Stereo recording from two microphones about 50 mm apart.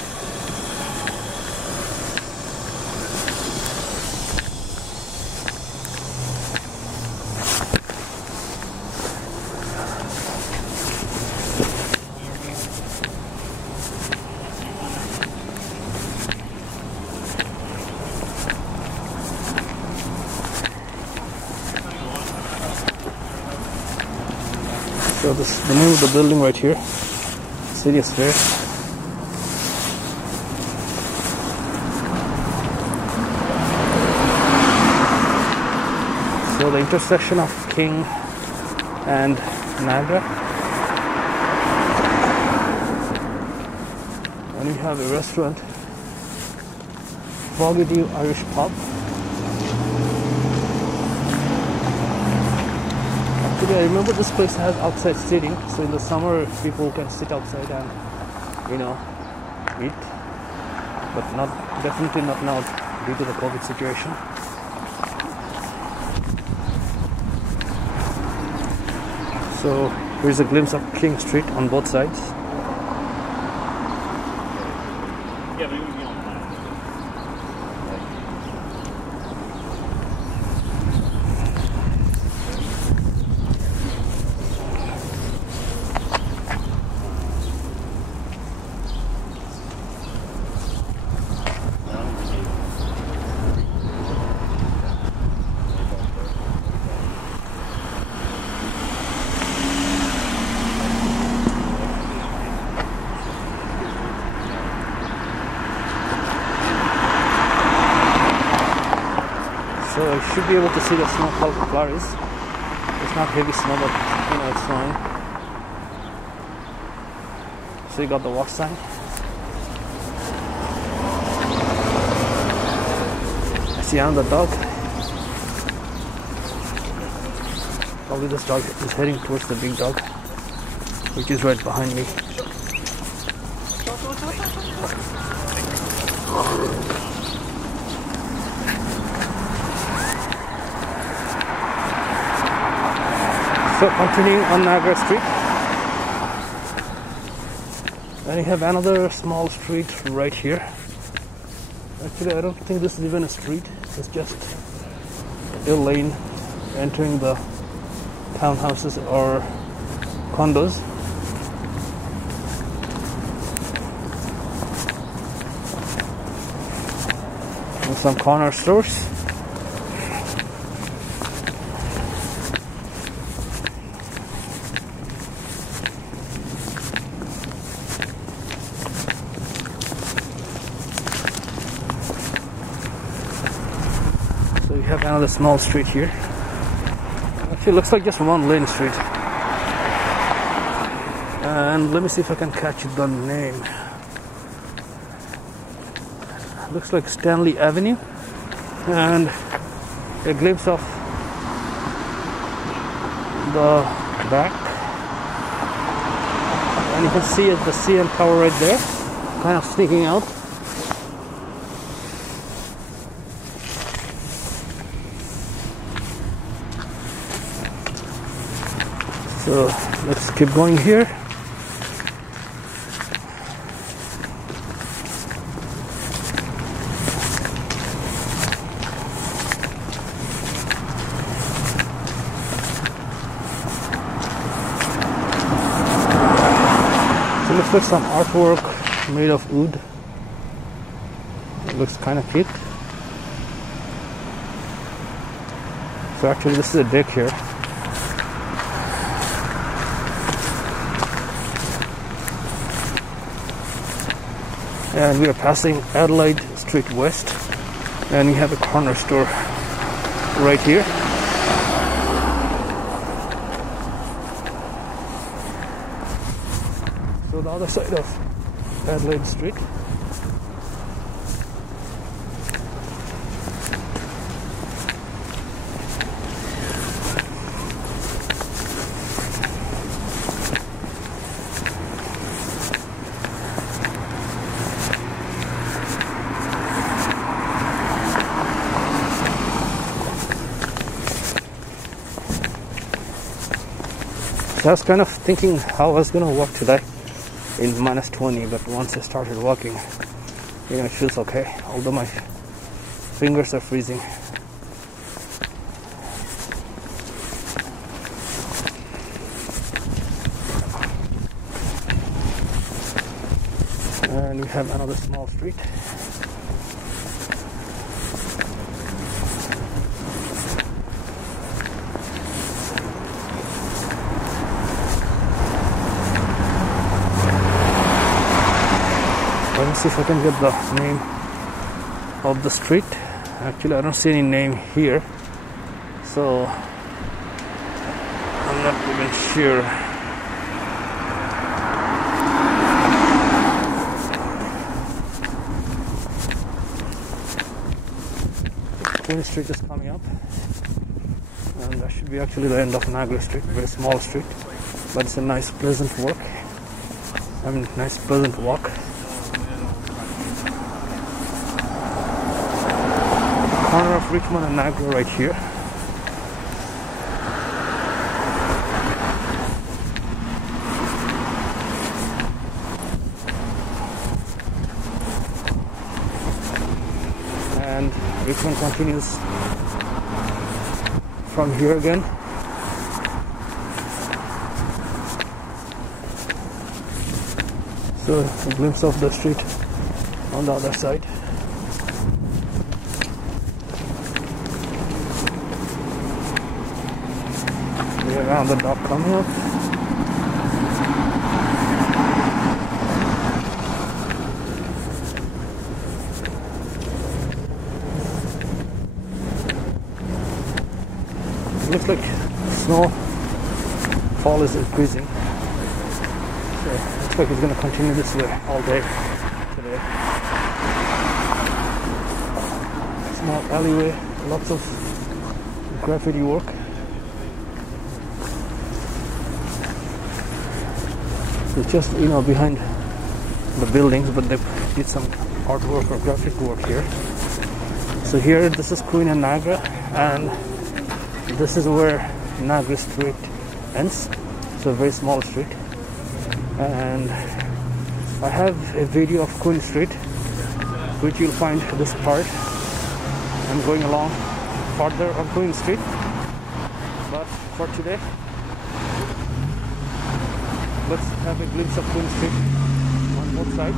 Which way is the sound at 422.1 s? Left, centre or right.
Left.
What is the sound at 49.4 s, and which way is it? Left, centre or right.
Vehicle, centre.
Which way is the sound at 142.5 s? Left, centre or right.
Centre.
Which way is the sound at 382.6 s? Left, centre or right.
Left.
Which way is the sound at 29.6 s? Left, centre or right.
Left.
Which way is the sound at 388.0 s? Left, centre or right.
Right.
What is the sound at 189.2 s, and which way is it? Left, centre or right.
Vehicle, centre.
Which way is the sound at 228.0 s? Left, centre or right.
Left.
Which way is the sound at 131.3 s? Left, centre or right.
Right.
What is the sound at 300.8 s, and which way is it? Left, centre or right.
Speech, right.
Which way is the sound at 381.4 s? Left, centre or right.
Right.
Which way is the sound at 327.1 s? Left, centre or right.
Left.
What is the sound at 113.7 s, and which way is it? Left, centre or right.
Speech, centre.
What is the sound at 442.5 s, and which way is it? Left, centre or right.
Speech, right.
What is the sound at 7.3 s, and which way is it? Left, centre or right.
Walk, left.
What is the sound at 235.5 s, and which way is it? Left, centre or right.
Vehicle, left.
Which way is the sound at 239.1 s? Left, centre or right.
Right.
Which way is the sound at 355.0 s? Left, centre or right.
Right.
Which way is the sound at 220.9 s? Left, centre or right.
Right.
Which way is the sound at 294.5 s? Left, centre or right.
Right.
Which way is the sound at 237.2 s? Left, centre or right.
Centre.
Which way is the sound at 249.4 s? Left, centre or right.
Centre.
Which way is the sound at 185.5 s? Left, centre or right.
Right.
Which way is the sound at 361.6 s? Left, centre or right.
Centre.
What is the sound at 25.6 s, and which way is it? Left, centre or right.
Speech, left.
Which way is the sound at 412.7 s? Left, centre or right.
Right.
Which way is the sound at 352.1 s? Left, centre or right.
Right.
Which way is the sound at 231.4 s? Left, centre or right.
Left.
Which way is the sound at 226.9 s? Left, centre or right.
Left.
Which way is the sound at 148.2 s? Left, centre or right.
Right.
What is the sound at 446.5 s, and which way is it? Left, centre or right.
Speech, right.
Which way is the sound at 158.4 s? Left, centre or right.
Right.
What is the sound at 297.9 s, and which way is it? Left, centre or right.
Speech, right.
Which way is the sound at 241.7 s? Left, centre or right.
Right.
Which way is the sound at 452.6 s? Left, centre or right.
Centre.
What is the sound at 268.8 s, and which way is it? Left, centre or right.
Speech, right.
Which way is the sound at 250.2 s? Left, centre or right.
Left.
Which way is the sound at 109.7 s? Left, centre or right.
Left.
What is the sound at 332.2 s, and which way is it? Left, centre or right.
Speech, right.